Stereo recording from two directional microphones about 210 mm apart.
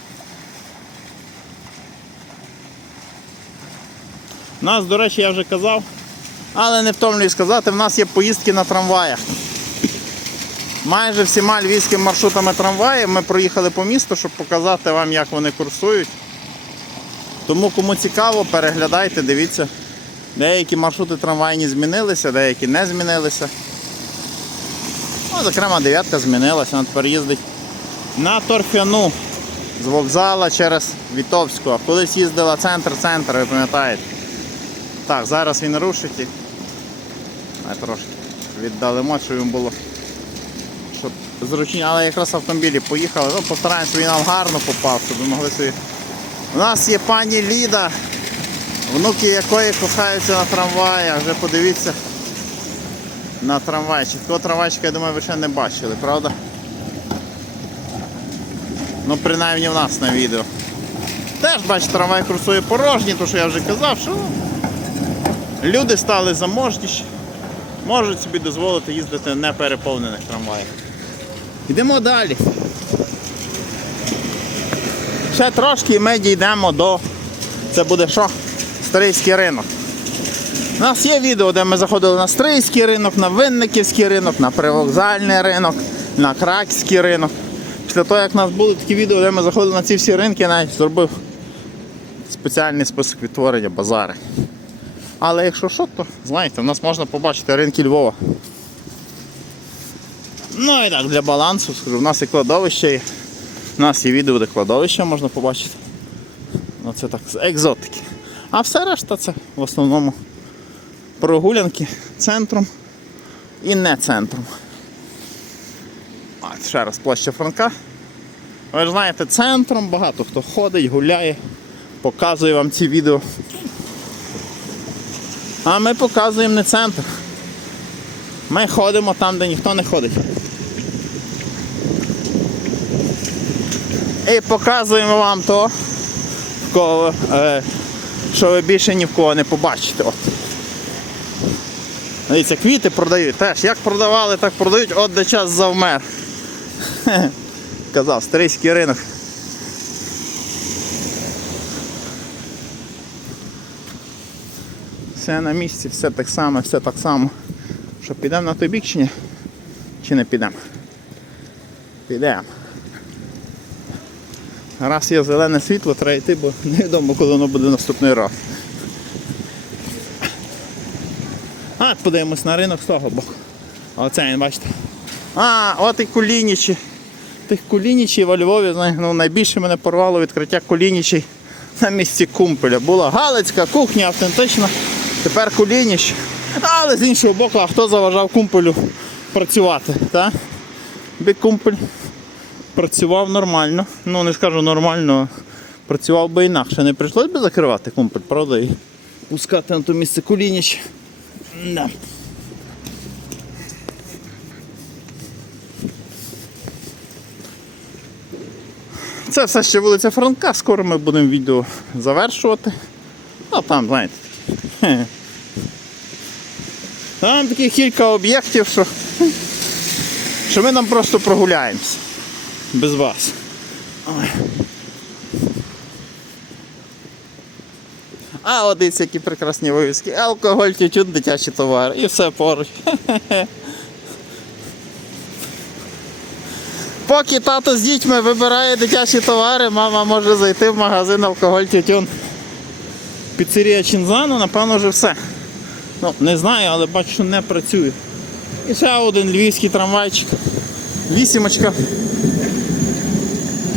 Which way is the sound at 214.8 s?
25° left (ahead or behind).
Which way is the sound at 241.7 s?
35° left (ahead or behind).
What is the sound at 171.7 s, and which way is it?
Speech, 45° left (ahead or behind).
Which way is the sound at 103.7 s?
10° left (ahead or behind).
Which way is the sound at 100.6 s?
40° left (ahead or behind).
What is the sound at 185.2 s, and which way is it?
Speech, 25° left (ahead or behind).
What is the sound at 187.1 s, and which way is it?
Speech, 50° left (ahead or behind).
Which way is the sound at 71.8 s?
60° left (ahead or behind).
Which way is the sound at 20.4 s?
25° left (ahead or behind).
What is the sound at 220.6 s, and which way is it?
Speech, 15° right (ahead or behind).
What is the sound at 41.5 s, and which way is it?
Speech, 25° left (ahead or behind).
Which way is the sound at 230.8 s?
25° left (ahead or behind).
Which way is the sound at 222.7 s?
35° left (ahead or behind).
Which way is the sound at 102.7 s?
25° left (ahead or behind).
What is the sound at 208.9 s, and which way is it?
Speech, 10° left (ahead or behind).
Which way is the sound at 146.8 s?
25° left (ahead or behind).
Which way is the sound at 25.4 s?
15° left (ahead or behind).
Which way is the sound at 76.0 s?
15° left (ahead or behind).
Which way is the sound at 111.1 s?
25° left (ahead or behind).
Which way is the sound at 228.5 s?
25° left (ahead or behind).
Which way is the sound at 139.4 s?
20° left (ahead or behind).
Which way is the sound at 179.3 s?
35° left (ahead or behind).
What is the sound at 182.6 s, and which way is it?
Speech, 15° left (ahead or behind).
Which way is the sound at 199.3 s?
50° left (ahead or behind).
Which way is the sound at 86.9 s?
5° left (ahead or behind).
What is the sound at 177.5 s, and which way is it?
Speech, 50° left (ahead or behind).